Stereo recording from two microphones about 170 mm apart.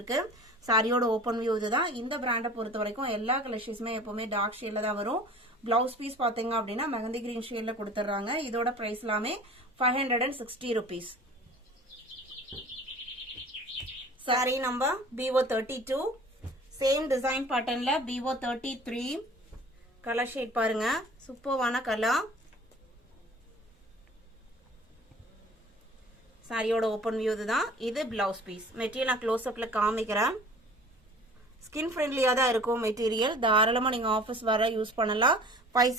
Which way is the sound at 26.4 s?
5° right (ahead or behind).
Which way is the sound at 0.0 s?
20° right (ahead or behind).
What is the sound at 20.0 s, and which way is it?
A woman's voice, 10° right (ahead or behind).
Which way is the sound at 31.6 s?
15° right (ahead or behind).